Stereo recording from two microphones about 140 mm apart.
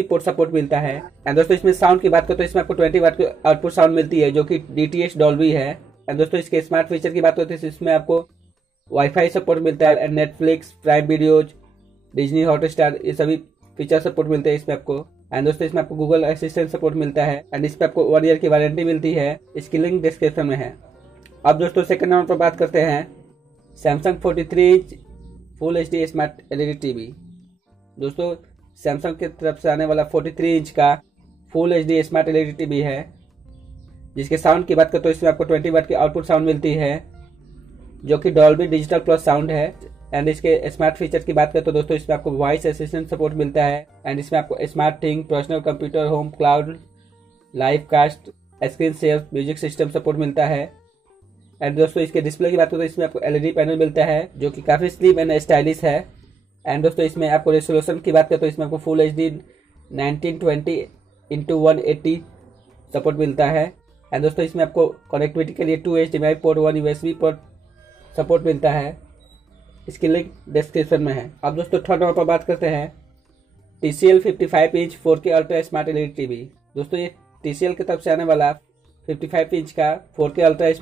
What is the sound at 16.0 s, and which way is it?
Speech, centre (ahead or behind).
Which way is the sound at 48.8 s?
45° right (ahead or behind).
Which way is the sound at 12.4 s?
45° right (ahead or behind).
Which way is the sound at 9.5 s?
45° right (ahead or behind).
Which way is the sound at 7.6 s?
45° right (ahead or behind).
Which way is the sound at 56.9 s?
25° right (ahead or behind).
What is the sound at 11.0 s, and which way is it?
Speech, 50° right (ahead or behind).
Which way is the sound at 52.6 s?
50° right (ahead or behind).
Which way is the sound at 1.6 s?
20° right (ahead or behind).